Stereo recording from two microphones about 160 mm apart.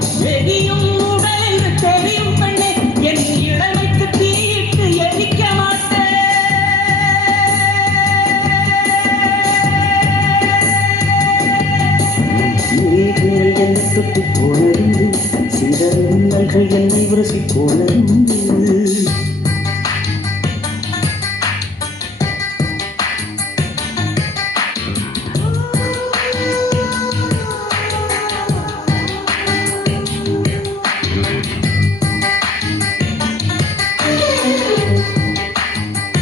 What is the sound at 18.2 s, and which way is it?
Music, 20° left (ahead or behind).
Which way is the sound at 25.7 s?
20° left (ahead or behind).